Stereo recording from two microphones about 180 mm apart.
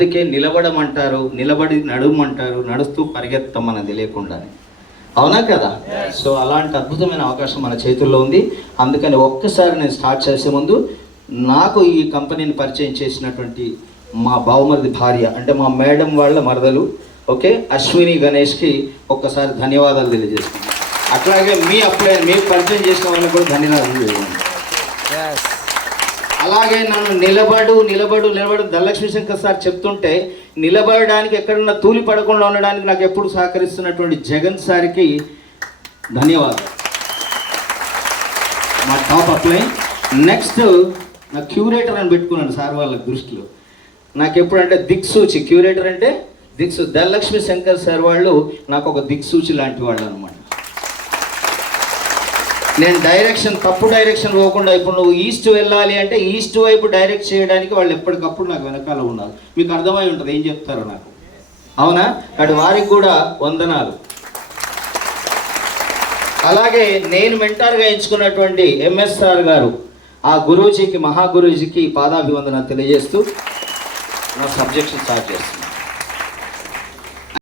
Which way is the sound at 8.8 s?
55° left (ahead or behind).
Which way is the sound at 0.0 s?
60° left (ahead or behind).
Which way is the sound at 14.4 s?
60° left (ahead or behind).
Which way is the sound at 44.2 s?
55° left (ahead or behind).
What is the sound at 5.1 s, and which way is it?
Speech, 35° left (ahead or behind).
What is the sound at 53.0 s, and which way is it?
Speech, 45° left (ahead or behind).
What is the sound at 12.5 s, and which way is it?
Speech, 70° left (ahead or behind).